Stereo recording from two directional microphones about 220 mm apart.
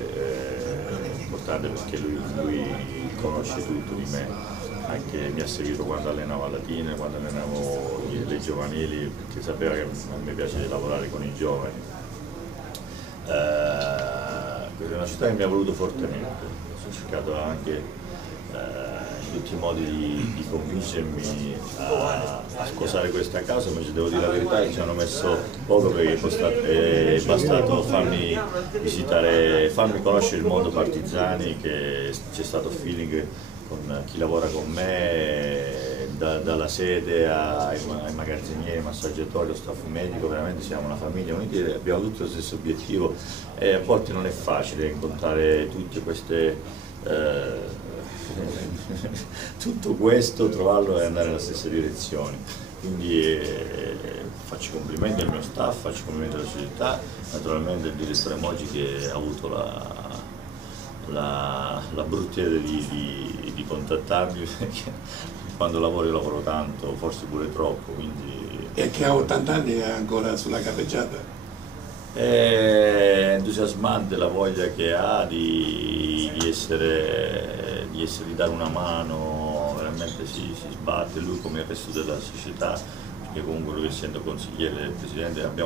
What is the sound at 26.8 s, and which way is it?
Speech, 20° right (ahead or behind).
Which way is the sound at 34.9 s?
20° right (ahead or behind).